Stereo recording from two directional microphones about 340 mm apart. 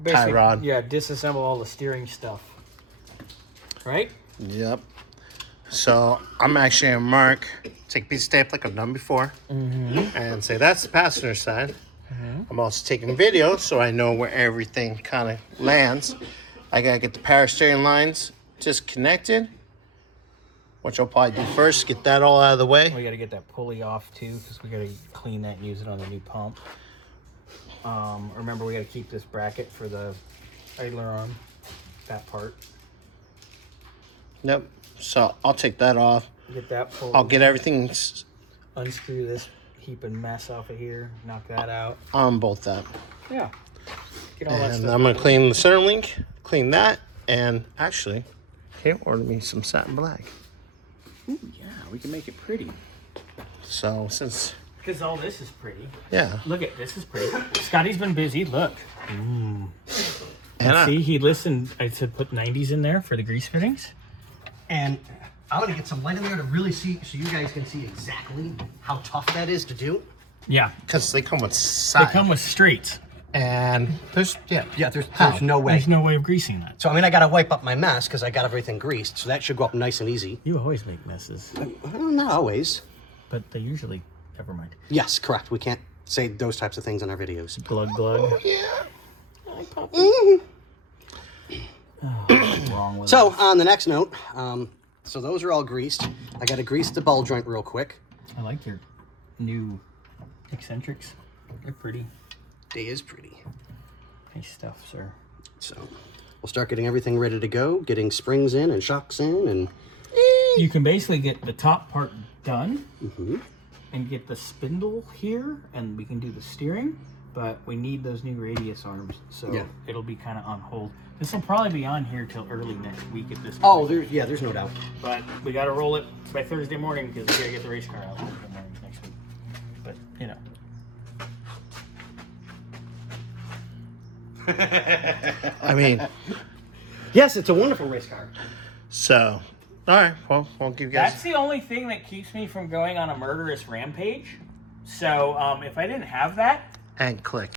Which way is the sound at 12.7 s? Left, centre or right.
Centre.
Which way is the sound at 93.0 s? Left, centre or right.
Centre.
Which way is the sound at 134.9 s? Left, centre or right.
Right.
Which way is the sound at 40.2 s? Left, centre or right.
Centre.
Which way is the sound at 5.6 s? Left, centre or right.
Centre.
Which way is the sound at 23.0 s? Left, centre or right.
Right.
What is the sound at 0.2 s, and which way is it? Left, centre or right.
Speech, right.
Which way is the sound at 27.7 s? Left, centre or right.
Centre.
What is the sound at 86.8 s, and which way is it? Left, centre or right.
Speech, centre.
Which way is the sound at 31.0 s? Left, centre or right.
Right.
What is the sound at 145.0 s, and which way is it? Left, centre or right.
Speech, centre.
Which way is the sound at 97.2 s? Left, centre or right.
Centre.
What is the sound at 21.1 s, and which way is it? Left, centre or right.
Speech, centre.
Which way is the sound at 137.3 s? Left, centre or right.
Centre.